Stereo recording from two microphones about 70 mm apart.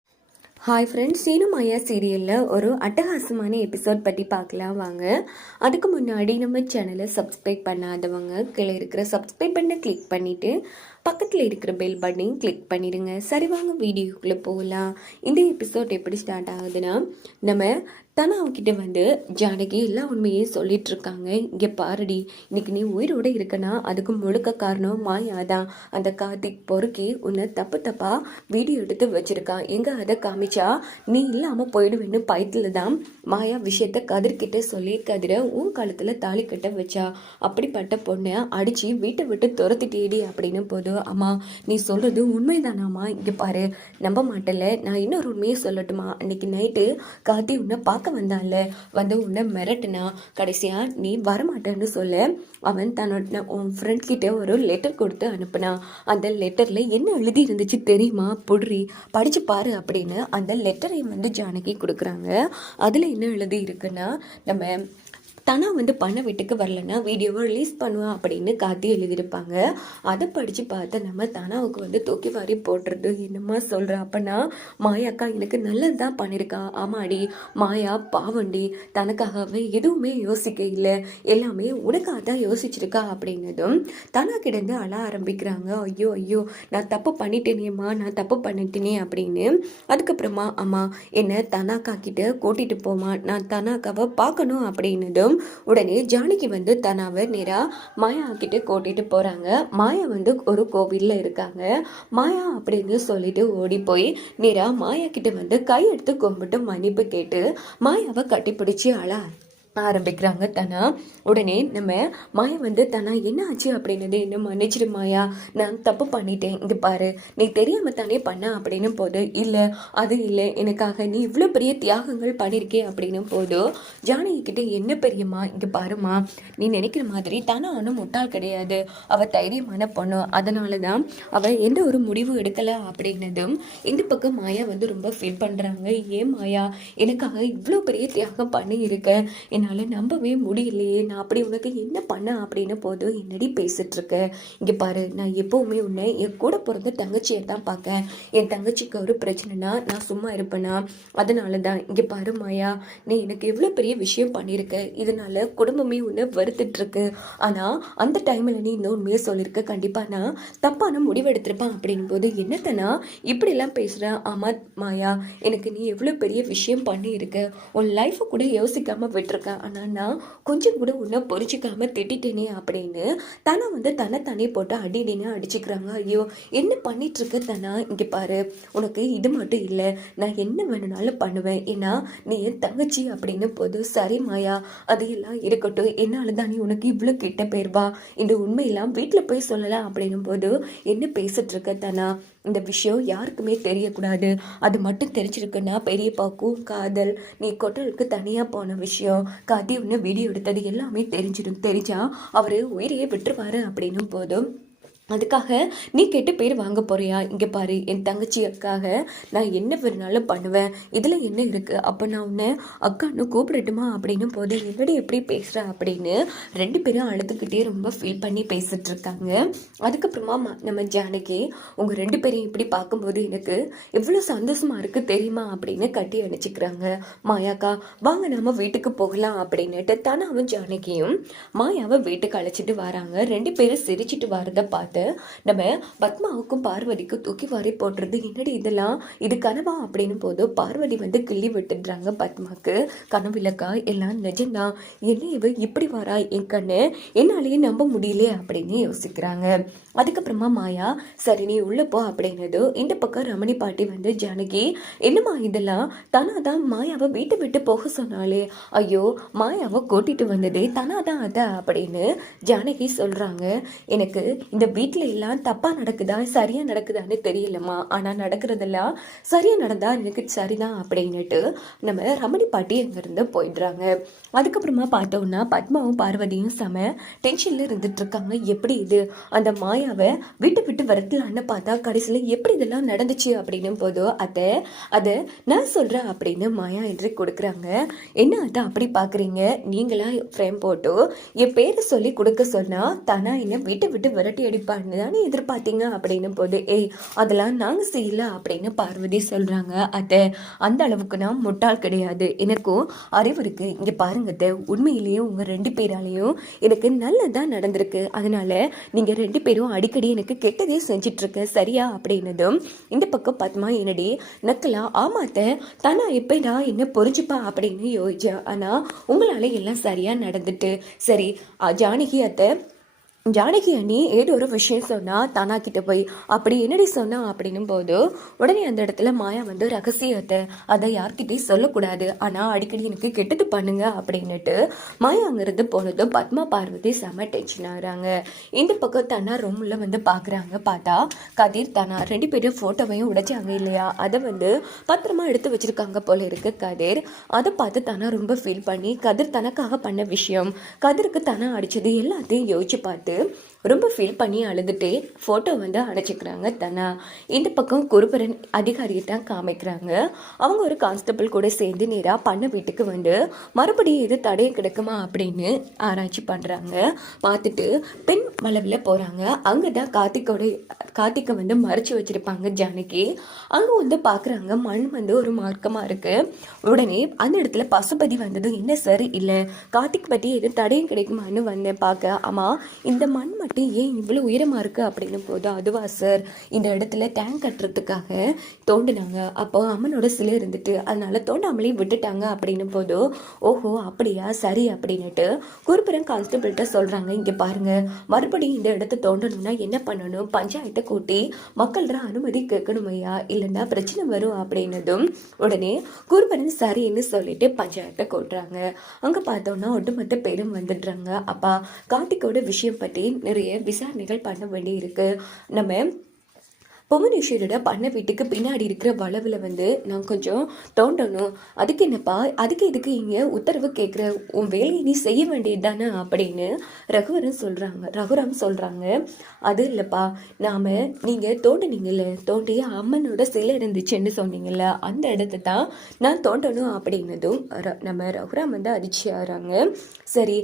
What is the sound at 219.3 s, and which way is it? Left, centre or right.
Speech, right.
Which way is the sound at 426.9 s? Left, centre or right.
Right.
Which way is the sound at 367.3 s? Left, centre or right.
Right.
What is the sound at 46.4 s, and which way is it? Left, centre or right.
Speech, right.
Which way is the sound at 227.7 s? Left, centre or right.
Right.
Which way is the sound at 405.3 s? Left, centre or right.
Right.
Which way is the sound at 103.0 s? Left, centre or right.
Right.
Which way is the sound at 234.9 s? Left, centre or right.
Right.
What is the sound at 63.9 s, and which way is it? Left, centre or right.
A woman's voice, right.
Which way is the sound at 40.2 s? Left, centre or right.
Right.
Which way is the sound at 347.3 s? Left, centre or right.
Right.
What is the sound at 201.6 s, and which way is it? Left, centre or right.
A woman's voice, right.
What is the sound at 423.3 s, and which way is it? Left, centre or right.
Speech, right.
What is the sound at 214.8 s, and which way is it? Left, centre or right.
Speech, right.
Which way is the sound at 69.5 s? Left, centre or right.
Right.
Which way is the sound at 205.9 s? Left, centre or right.
Right.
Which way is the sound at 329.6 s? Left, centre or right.
Centre.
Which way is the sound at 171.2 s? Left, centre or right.
Right.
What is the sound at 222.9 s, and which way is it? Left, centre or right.
A woman's voice, right.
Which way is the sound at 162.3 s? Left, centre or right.
Right.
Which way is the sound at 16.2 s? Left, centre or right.
Right.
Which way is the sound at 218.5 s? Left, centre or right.
Right.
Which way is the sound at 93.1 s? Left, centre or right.
Centre.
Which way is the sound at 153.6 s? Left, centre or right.
Right.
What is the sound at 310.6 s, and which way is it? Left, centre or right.
A woman's voice, right.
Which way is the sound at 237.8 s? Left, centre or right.
Right.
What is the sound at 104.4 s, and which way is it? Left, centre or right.
A woman's voice, right.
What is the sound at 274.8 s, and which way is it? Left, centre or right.
A woman's voice, centre.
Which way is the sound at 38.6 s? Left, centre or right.
Right.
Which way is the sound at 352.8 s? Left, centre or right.
Right.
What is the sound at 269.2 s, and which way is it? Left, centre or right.
Speech, right.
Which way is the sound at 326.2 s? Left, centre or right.
Right.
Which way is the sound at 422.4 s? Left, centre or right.
Right.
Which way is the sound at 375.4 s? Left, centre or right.
Centre.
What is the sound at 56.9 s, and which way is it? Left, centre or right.
Speech, right.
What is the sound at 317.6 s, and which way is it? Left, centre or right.
Speech, right.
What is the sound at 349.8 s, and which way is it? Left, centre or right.
Speech, right.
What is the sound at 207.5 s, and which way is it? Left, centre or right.
A woman's voice, right.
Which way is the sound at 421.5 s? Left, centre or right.
Right.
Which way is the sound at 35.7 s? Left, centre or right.
Right.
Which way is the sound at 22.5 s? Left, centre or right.
Right.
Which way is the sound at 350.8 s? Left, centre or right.
Right.